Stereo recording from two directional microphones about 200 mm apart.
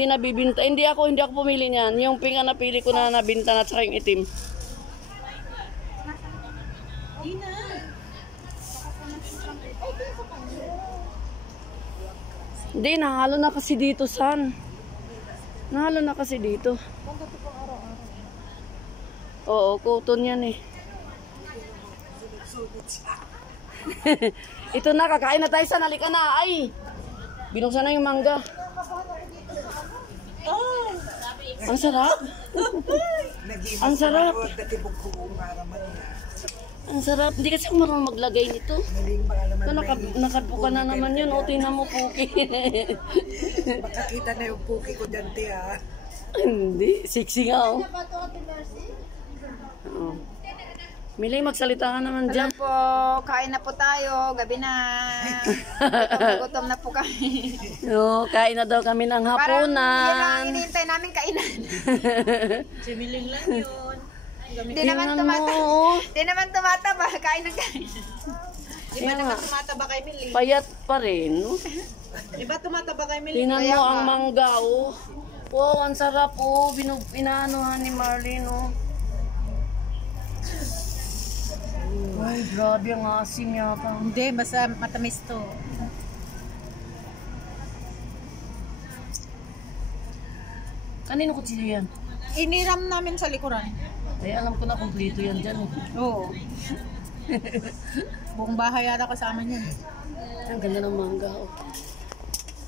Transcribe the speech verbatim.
Nabibinta. Hindi ako, hindi ako pumili niyan. Yung pink ang napili ko na nabinta na tsaka yung itim. Hindi, nahalo na kasi dito, San. Nahalo na kasi dito. Oo, cotton yan eh. Ito na, kakain na tayo, San. Halika na. Ay! Binuksan na yung mangga. Oh, ang sarap. Ang sarap. Ang sarap. Hindi kasi ako marunong maglagay nito. Ito, nakabuka na naman yun. O, tingnan mo, puki. Makakita na yung puki ko dyan, tiya. Hindi. Sexy nga, oh. Oh. Mili, magsalita ka naman dyan. Hello po, kain na po tayo, gabi na. Gutom na po kami. Oo, kain na daw kami ng hapunan. Parang yun lang hinihintay namin kainan. Similing lang yun. Hindi naman tumataba. Hindi naman tumataba, kain na kain. Di ba naman tumataba kay Mili? Payat pa rin, no? Di ba tumataba kay Mili? Tingnan mo ang mangga, oh. Wow, ang sarap, oh. Pinaanuhan ni Marlene, oh. Ay, grabe ang asim yata. Hindi, basta matamis to. Kanino kutsilyo yan? Iniram namin sa likuran. Ay, alam ko na kumplito yan dyan. Oo. Buong bahay yata kasama niyan. Ang ganda ng mangga. Oh.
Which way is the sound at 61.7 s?
5° left (ahead or behind).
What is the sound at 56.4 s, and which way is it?
Speech, 20° right (ahead or behind).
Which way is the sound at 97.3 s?
45° left (ahead or behind).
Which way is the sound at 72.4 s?
45° right (ahead or behind).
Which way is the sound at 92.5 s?
20° right (ahead or behind).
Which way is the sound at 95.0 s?
40° left (ahead or behind).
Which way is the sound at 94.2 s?
45° left (ahead or behind).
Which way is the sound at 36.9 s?
30° left (ahead or behind).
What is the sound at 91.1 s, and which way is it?
A woman's voice, 45° left (ahead or behind).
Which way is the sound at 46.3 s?
15° left (ahead or behind).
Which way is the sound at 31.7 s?
30° left (ahead or behind).